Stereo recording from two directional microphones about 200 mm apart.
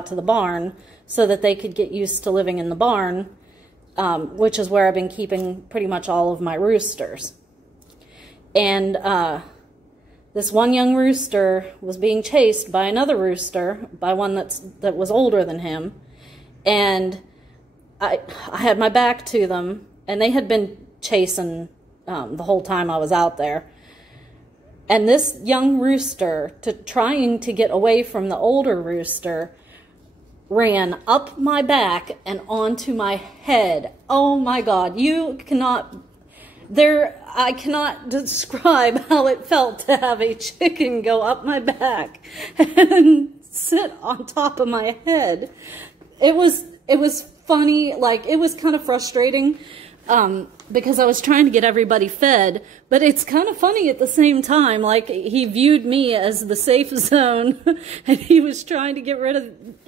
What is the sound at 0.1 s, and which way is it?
A woman's voice, 5° right (ahead or behind).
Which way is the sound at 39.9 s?
10° right (ahead or behind).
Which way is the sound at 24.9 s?
5° right (ahead or behind).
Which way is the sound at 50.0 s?
40° right (ahead or behind).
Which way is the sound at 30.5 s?
10° right (ahead or behind).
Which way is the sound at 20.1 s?
Centre (ahead or behind).